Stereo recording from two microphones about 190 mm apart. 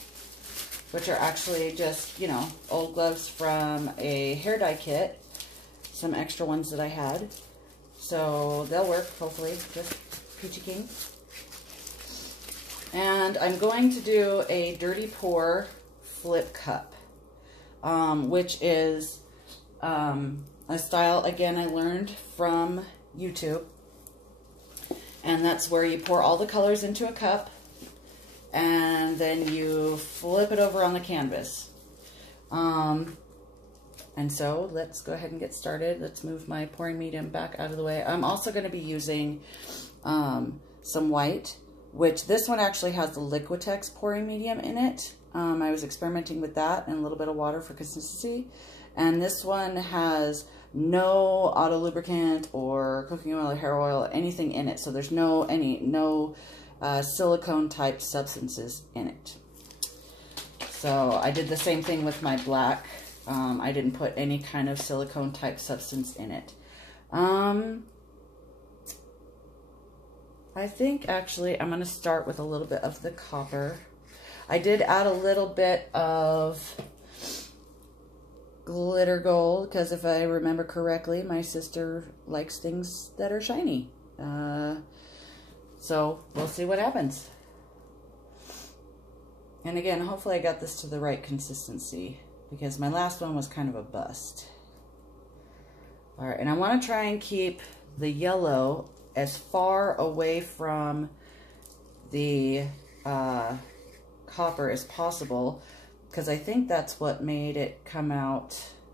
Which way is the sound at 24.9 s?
35° left (ahead or behind).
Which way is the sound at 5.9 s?
25° left (ahead or behind).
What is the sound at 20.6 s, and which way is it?
Speech, 25° left (ahead or behind).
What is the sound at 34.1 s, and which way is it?
Speech, 15° left (ahead or behind).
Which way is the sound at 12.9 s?
25° left (ahead or behind).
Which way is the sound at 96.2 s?
10° left (ahead or behind).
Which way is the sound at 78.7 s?
20° left (ahead or behind).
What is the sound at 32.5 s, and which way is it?
Speech, 15° left (ahead or behind).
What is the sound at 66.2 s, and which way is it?
Speech, 20° left (ahead or behind).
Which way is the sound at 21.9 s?
25° left (ahead or behind).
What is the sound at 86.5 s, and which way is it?
Speech, 5° left (ahead or behind).